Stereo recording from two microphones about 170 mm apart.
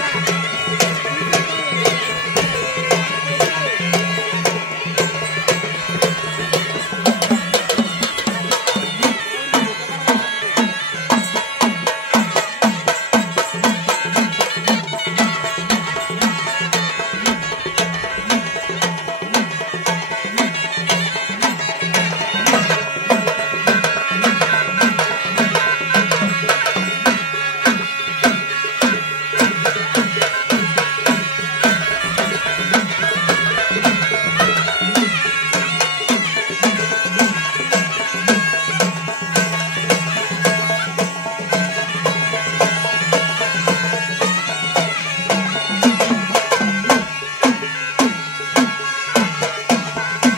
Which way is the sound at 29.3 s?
25° left (ahead or behind).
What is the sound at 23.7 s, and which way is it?
Music, 25° left (ahead or behind).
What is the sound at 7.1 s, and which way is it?
Music, 30° left (ahead or behind).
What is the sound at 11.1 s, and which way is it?
Music, 30° left (ahead or behind).